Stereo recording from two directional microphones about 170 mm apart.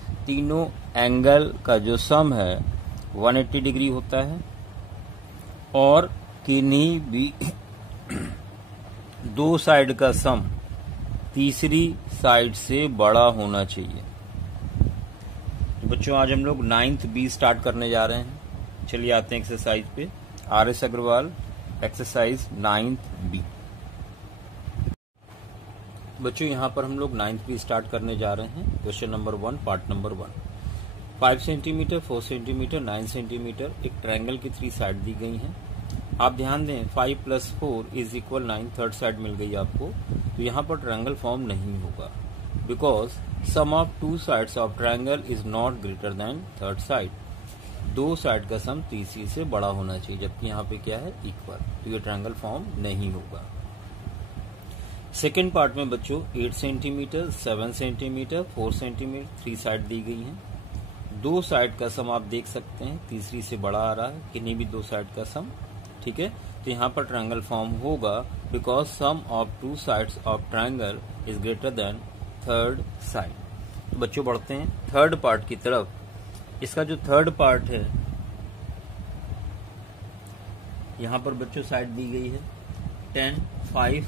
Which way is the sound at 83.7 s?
60° right (ahead or behind).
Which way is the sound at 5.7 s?
30° right (ahead or behind).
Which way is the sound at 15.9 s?
50° right (ahead or behind).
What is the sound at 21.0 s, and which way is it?
Speech, 25° right (ahead or behind).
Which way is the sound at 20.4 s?
25° right (ahead or behind).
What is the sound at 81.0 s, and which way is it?
Speech, 55° right (ahead or behind).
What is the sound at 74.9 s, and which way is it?
Speech, centre (ahead or behind).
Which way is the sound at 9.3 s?
Centre (ahead or behind).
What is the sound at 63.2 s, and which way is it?
Speech, 35° right (ahead or behind).